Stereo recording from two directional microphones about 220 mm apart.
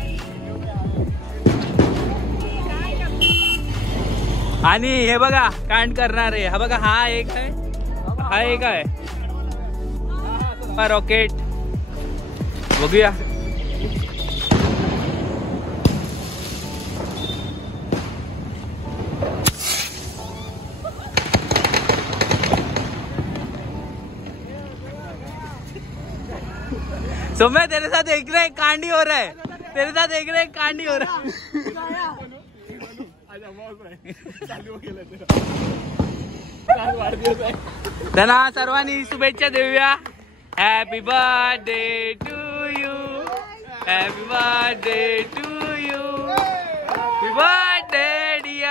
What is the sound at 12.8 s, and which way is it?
Speech, 5° right (ahead or behind).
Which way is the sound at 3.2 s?
45° right (ahead or behind).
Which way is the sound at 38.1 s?
15° right (ahead or behind).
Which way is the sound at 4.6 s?
10° right (ahead or behind).